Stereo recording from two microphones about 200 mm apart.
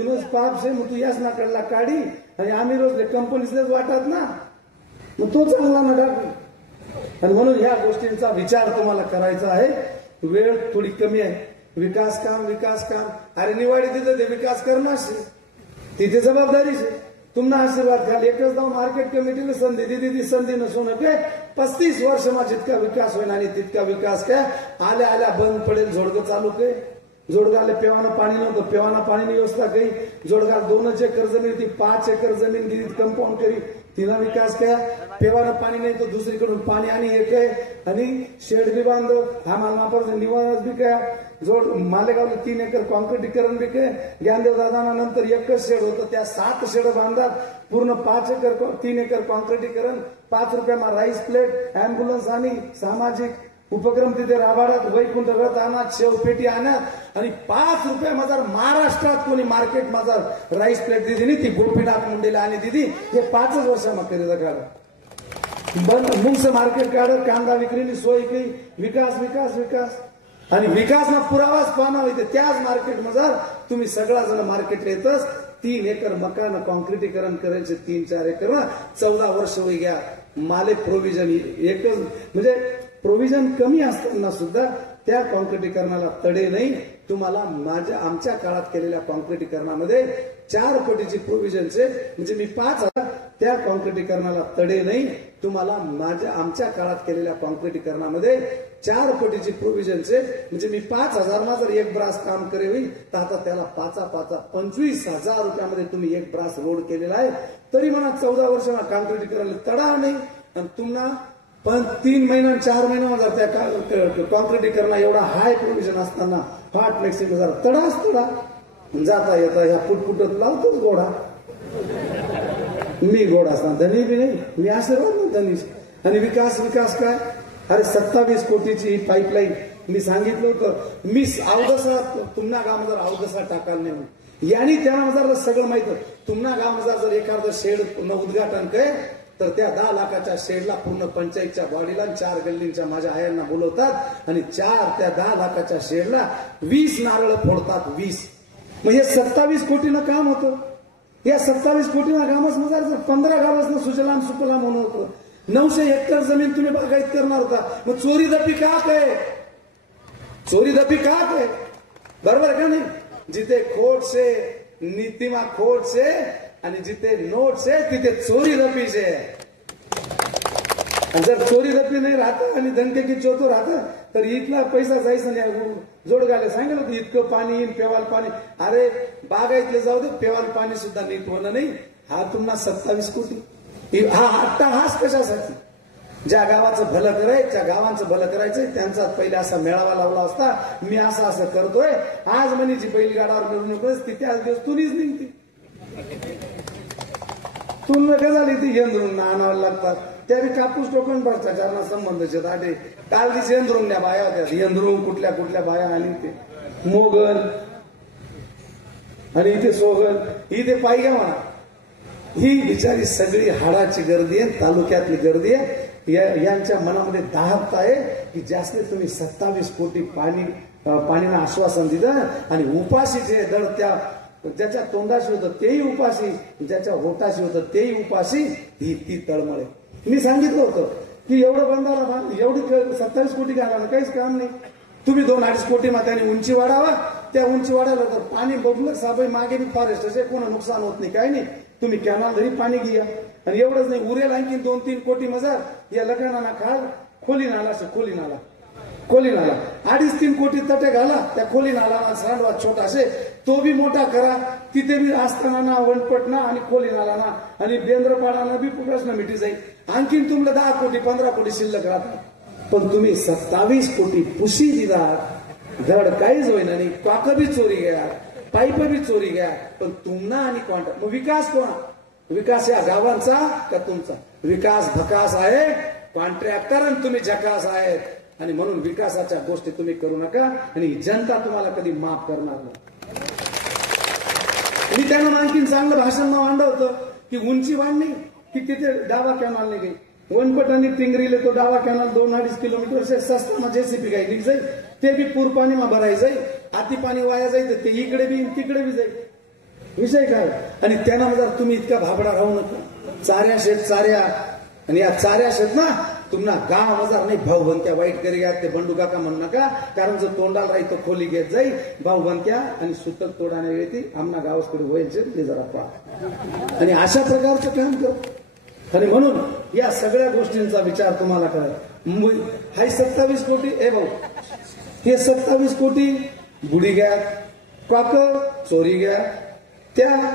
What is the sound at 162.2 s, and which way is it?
A man's voice, 55° right (ahead or behind).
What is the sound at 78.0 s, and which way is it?
A man's voice, 60° right (ahead or behind).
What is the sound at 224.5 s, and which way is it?
A man's voice, 60° right (ahead or behind).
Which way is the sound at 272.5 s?
60° right (ahead or behind).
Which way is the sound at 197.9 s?
60° right (ahead or behind).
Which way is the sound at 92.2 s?
55° right (ahead or behind).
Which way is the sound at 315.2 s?
60° right (ahead or behind).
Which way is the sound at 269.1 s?
55° right (ahead or behind).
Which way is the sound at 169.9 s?
10° left (ahead or behind).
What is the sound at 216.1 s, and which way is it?
A man's voice, 60° right (ahead or behind).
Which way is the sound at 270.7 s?
55° right (ahead or behind).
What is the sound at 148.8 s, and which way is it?
A man's voice, 60° right (ahead or behind).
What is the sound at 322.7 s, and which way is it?
A man's voice, 55° right (ahead or behind).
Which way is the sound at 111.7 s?
60° right (ahead or behind).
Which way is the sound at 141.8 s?
60° right (ahead or behind).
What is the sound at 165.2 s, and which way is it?
A man's voice, 55° right (ahead or behind).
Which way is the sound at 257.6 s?
60° right (ahead or behind).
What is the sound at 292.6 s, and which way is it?
A man's voice, 55° right (ahead or behind).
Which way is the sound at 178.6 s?
60° right (ahead or behind).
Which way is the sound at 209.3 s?
60° right (ahead or behind).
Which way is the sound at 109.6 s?
60° right (ahead or behind).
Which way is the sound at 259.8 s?
60° right (ahead or behind).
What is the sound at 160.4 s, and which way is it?
A man's voice, 55° right (ahead or behind).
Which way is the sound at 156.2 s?
60° right (ahead or behind).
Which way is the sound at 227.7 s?
60° right (ahead or behind).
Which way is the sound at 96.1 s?
60° right (ahead or behind).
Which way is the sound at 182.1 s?
60° right (ahead or behind).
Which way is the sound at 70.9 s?
55° right (ahead or behind).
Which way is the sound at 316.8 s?
55° right (ahead or behind).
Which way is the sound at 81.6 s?
55° right (ahead or behind).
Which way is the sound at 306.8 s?
60° right (ahead or behind).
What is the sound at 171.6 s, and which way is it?
A man's voice, 60° right (ahead or behind).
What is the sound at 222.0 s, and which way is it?
A man's voice, 55° right (ahead or behind).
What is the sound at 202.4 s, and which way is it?
A man's voice, 55° right (ahead or behind).